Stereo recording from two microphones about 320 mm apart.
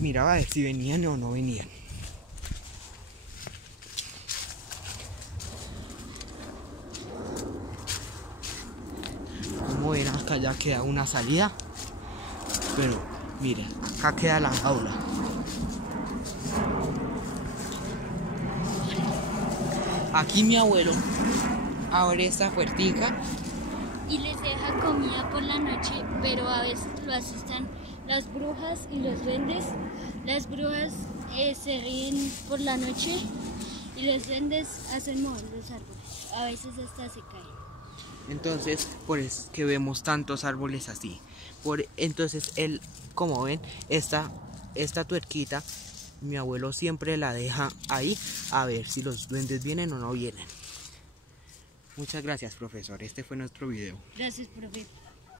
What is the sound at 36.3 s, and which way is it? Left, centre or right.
Speech, centre.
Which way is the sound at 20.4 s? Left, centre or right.
Centre.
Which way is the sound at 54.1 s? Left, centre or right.
Right.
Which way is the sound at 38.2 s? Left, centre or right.
Centre.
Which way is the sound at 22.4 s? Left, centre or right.
Centre.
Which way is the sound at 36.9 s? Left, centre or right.
Centre.